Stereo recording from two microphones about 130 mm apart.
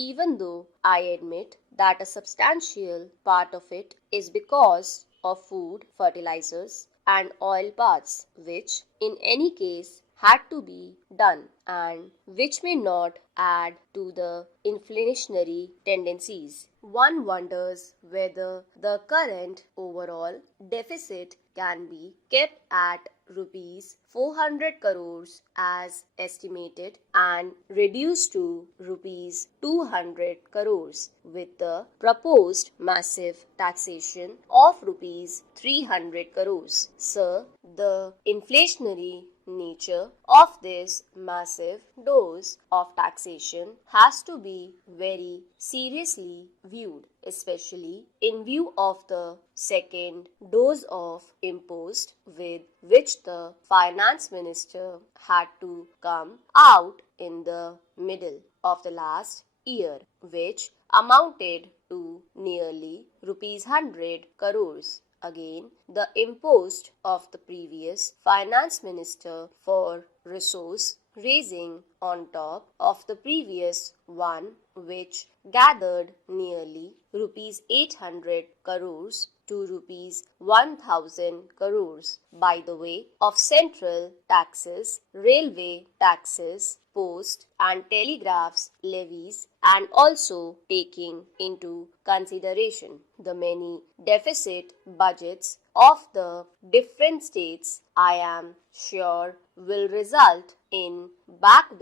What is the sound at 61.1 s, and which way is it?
A woman's voice, 25° left (ahead or behind).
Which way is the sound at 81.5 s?
25° left (ahead or behind).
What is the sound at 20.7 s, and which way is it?
A woman's voice, 30° left (ahead or behind).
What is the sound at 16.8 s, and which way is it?
Speech, 25° left (ahead or behind).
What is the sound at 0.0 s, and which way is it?
A woman's voice, 40° left (ahead or behind).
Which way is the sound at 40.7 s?
20° left (ahead or behind).